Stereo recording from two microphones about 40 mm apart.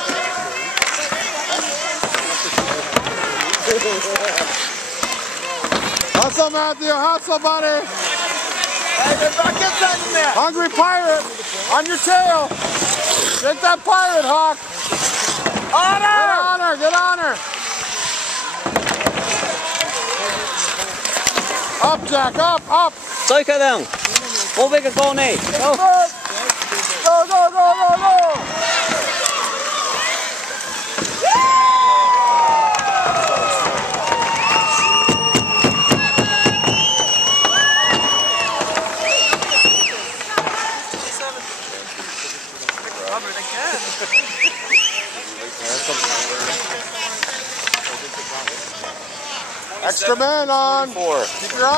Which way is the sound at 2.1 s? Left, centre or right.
Centre.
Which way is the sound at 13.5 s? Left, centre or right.
Left.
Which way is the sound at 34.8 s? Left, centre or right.
Left.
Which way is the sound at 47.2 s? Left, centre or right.
Centre.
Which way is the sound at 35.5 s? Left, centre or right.
Left.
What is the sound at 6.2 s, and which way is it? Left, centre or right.
Speech, left.